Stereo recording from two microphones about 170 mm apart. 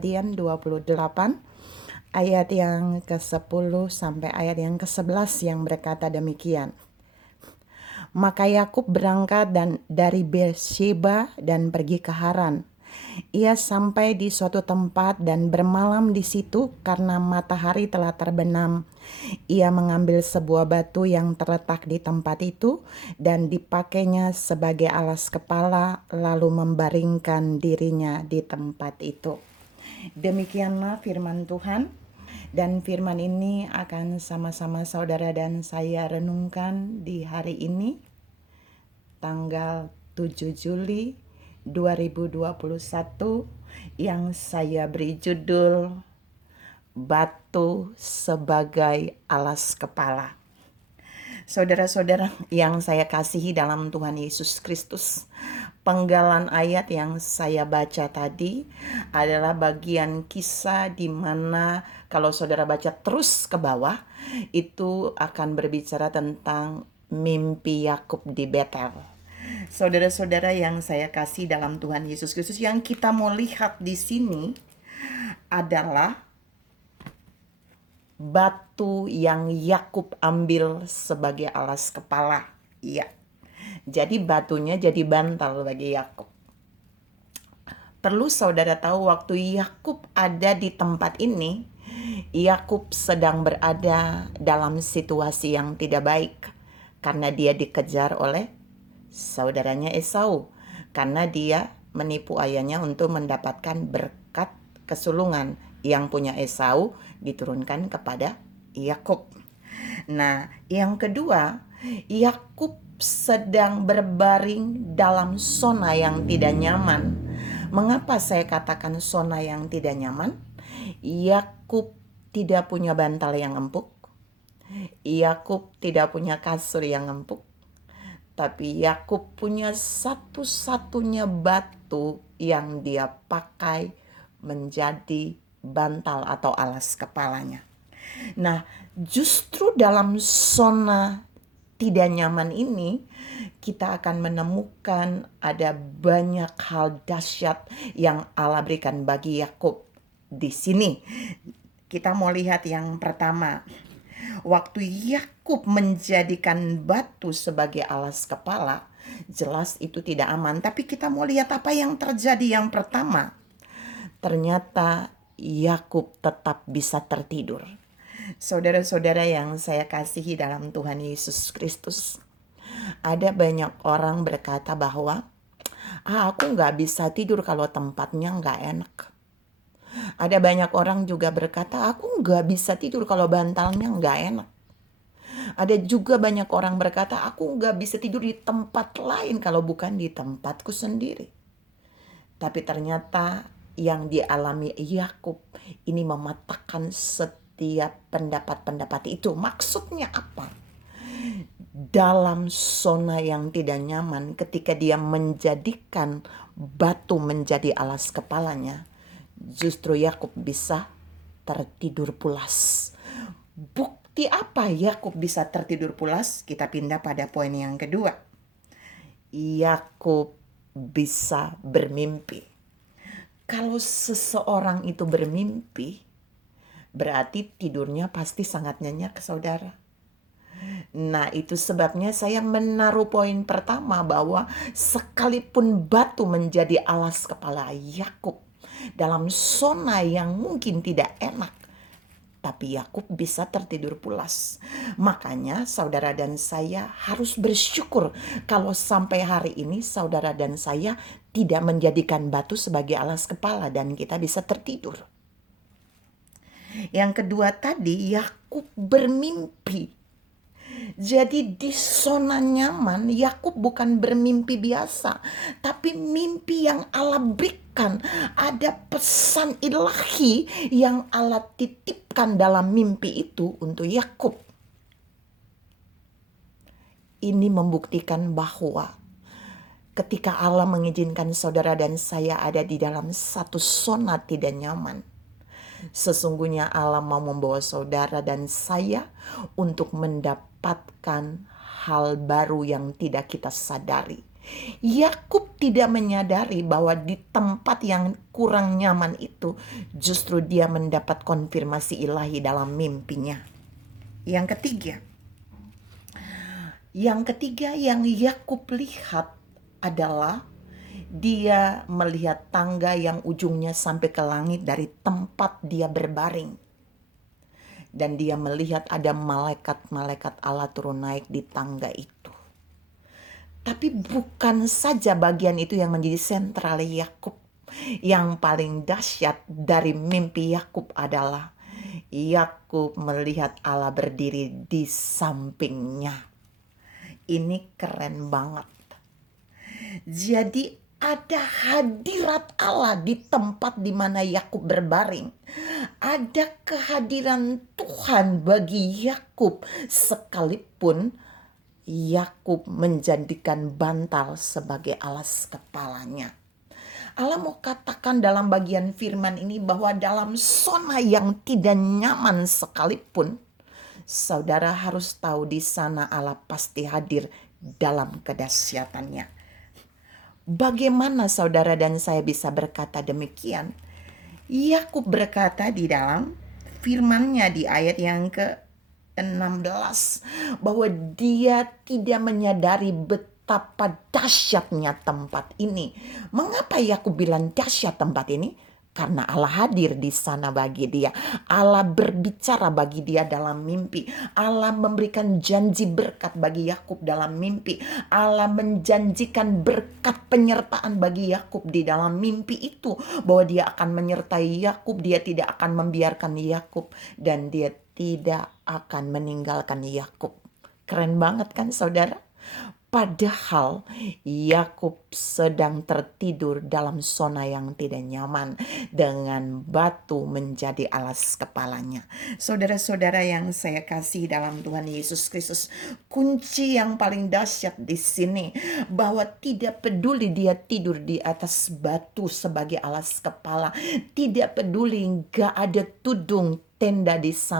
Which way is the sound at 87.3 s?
40° right (ahead or behind).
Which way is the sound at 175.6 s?
35° right (ahead or behind).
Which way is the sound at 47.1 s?
35° right (ahead or behind).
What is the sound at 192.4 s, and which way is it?
A woman's voice, 35° right (ahead or behind).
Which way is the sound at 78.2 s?
35° right (ahead or behind).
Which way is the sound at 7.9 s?
35° right (ahead or behind).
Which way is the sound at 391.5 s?
35° right (ahead or behind).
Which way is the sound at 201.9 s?
40° right (ahead or behind).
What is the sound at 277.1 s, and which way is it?
Speech, 35° right (ahead or behind).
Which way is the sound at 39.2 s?
35° right (ahead or behind).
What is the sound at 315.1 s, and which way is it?
A woman's voice, 35° right (ahead or behind).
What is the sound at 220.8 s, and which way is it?
Speech, 35° right (ahead or behind).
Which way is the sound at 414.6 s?
35° right (ahead or behind).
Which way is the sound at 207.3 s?
30° right (ahead or behind).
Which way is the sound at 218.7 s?
45° right (ahead or behind).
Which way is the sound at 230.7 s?
35° right (ahead or behind).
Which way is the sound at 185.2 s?
35° right (ahead or behind).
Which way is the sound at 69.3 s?
45° right (ahead or behind).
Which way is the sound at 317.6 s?
40° right (ahead or behind).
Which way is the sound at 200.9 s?
40° right (ahead or behind).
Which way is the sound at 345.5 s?
35° right (ahead or behind).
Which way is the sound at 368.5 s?
45° right (ahead or behind).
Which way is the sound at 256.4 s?
50° right (ahead or behind).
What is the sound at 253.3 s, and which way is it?
A woman's voice, 35° right (ahead or behind).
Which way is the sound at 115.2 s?
30° right (ahead or behind).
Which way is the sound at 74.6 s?
45° right (ahead or behind).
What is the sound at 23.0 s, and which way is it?
Speech, 35° right (ahead or behind).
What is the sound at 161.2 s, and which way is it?
A woman's voice, 45° right (ahead or behind).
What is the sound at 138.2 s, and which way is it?
A woman's voice, 40° right (ahead or behind).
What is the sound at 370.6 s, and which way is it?
Speech, 40° right (ahead or behind).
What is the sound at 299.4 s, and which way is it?
A woman's voice, 35° right (ahead or behind).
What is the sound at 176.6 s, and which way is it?
Speech, 35° right (ahead or behind).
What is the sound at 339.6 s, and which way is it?
A woman's voice, 45° right (ahead or behind).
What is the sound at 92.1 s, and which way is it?
Speech, 35° right (ahead or behind).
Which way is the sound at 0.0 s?
35° right (ahead or behind).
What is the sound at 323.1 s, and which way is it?
A woman's voice, 40° right (ahead or behind).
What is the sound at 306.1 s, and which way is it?
A woman's voice, 45° right (ahead or behind).